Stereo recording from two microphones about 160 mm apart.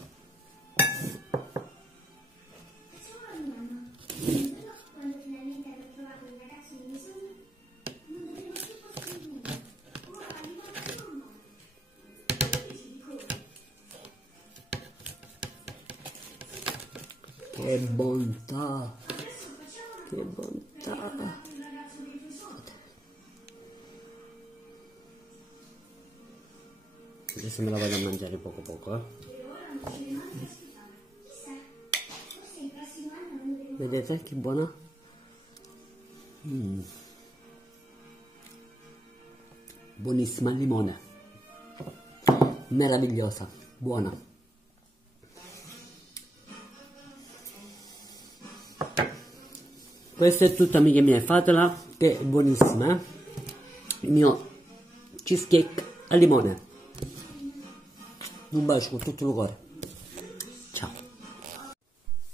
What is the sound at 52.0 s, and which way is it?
Speech, 20° left (ahead or behind).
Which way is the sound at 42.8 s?
25° left (ahead or behind).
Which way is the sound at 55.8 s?
20° left (ahead or behind).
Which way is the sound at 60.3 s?
15° left (ahead or behind).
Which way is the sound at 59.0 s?
20° left (ahead or behind).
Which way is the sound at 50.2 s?
15° left (ahead or behind).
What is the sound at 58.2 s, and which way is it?
Music, 20° left (ahead or behind).